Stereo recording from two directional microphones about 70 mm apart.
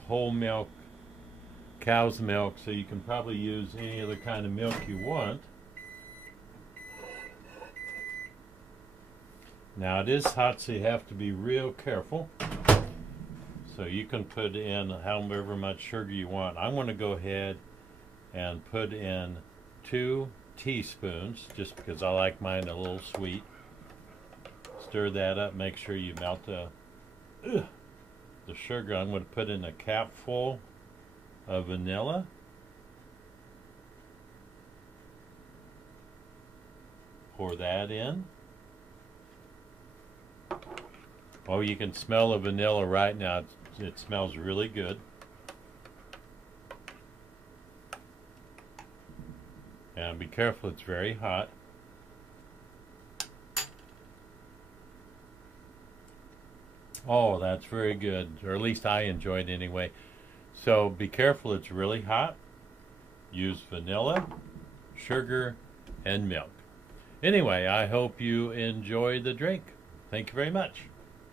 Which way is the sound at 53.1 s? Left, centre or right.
Centre.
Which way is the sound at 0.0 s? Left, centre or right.
Left.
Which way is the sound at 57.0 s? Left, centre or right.
Centre.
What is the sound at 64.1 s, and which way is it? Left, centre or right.
Speech, centre.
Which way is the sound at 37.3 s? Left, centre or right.
Centre.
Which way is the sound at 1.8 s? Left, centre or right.
Left.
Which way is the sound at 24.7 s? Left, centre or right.
Left.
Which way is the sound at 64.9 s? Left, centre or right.
Left.